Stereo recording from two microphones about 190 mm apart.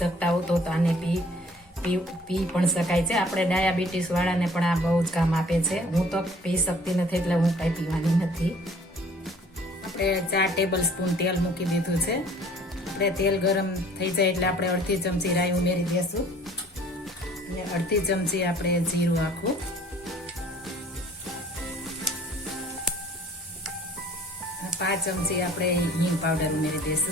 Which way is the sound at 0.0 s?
5° left (ahead or behind).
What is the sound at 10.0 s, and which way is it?
Speech, 60° left (ahead or behind).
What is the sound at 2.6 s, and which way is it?
A woman's voice, centre (ahead or behind).